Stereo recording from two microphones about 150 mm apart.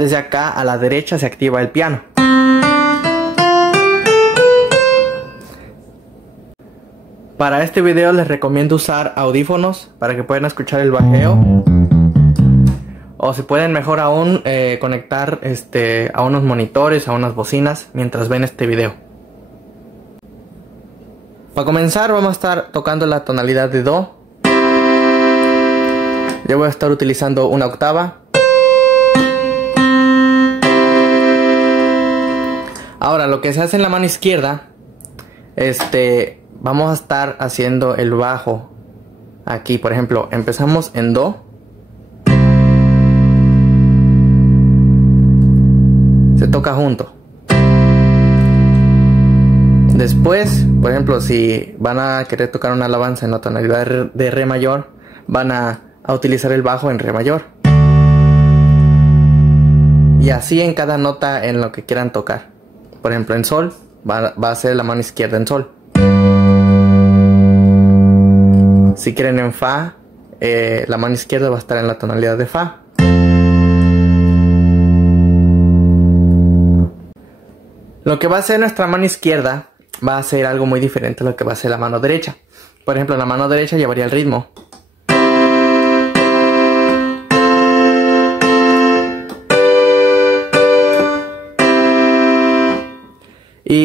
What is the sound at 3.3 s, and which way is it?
Music, centre (ahead or behind).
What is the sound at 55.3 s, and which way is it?
Speech, 20° right (ahead or behind).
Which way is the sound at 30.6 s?
Centre (ahead or behind).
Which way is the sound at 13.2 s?
10° right (ahead or behind).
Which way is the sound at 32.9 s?
30° right (ahead or behind).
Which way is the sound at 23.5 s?
20° right (ahead or behind).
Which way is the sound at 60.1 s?
25° right (ahead or behind).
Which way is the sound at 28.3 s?
Centre (ahead or behind).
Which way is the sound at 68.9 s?
20° right (ahead or behind).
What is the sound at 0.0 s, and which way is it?
Speech, 30° right (ahead or behind).